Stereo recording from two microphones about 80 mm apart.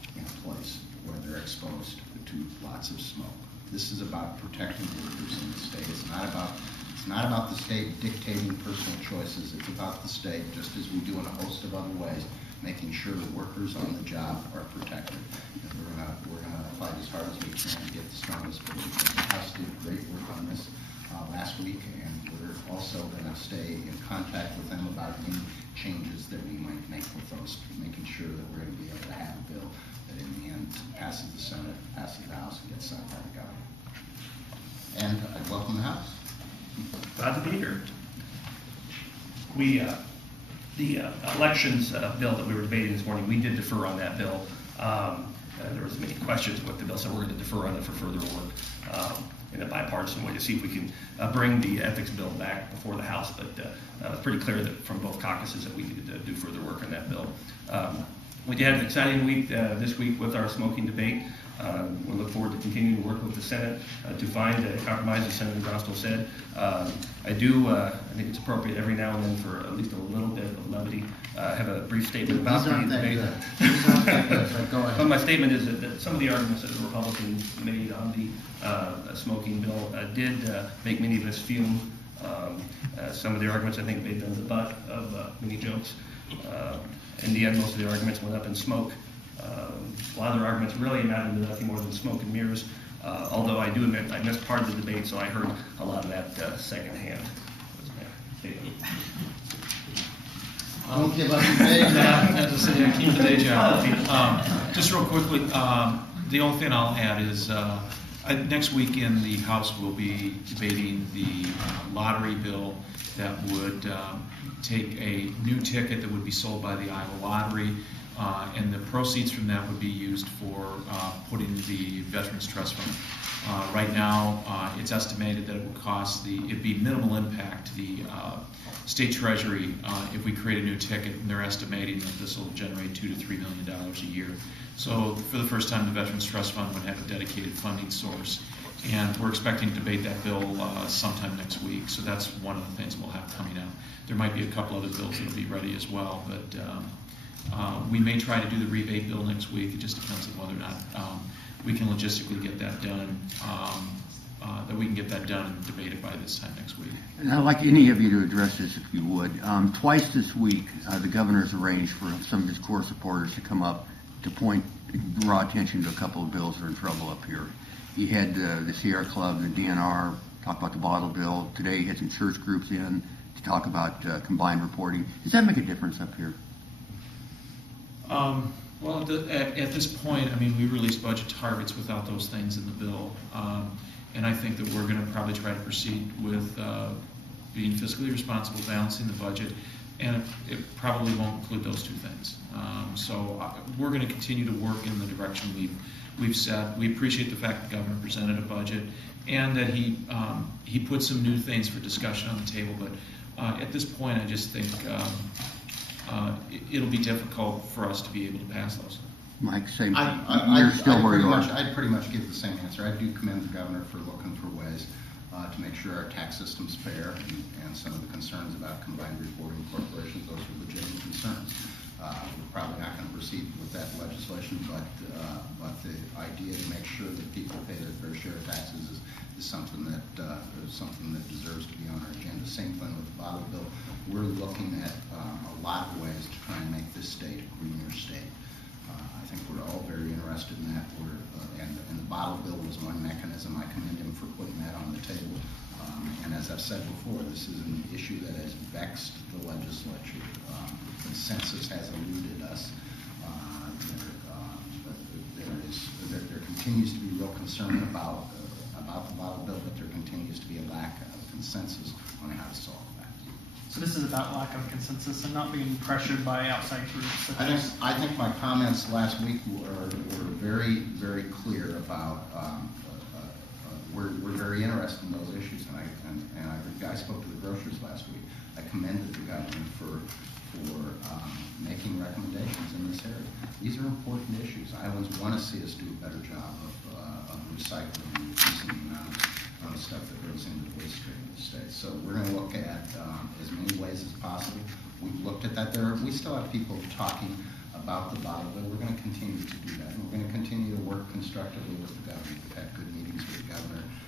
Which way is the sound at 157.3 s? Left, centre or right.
Right.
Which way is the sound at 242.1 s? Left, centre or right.
Centre.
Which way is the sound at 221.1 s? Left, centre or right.
Centre.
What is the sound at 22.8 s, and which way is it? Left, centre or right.
Speech, centre.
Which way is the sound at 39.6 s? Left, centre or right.
Centre.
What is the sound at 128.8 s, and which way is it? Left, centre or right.
Speech, centre.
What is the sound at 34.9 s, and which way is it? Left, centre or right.
Speech, centre.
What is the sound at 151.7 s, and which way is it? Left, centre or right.
Speech, centre.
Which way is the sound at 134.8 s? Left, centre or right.
Centre.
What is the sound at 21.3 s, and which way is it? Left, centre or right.
Speech, centre.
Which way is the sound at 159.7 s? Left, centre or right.
Right.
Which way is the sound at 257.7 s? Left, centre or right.
Centre.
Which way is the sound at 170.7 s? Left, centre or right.
Right.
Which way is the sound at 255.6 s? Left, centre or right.
Centre.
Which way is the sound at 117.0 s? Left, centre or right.
Centre.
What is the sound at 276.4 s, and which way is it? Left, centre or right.
Speech, centre.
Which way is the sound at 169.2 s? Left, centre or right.
Right.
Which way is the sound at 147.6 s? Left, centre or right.
Centre.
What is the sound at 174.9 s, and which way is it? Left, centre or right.
Speech, right.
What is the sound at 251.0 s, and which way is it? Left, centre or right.
Speech, centre.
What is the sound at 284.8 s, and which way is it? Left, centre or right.
Speech, centre.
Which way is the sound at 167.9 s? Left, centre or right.
Right.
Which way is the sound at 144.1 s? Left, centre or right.
Centre.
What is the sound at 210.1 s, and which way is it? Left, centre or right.
Speech, centre.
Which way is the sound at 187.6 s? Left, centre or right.
Centre.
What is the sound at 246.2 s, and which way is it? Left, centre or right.
Speech, centre.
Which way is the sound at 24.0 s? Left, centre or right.
Centre.